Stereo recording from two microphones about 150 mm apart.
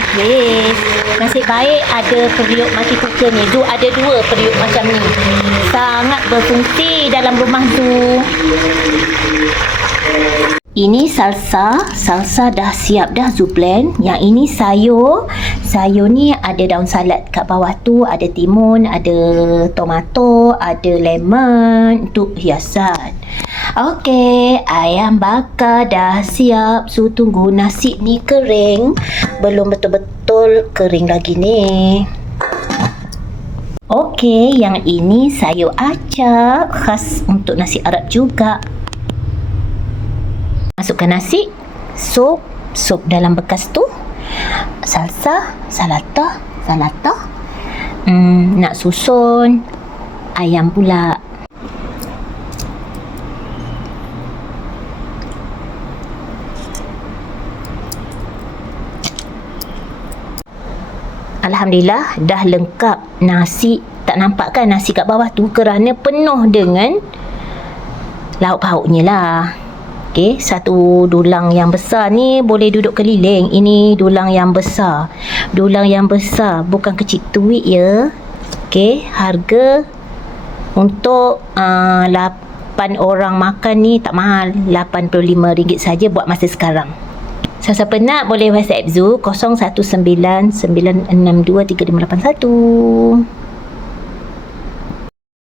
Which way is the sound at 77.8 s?
10° left (ahead or behind).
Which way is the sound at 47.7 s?
Centre (ahead or behind).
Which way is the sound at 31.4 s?
45° right (ahead or behind).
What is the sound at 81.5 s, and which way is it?
A woman's voice, 5° left (ahead or behind).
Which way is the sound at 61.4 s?
10° left (ahead or behind).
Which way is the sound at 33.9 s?
Centre (ahead or behind).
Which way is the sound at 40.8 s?
5° left (ahead or behind).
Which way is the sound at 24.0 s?
Centre (ahead or behind).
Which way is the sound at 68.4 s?
Centre (ahead or behind).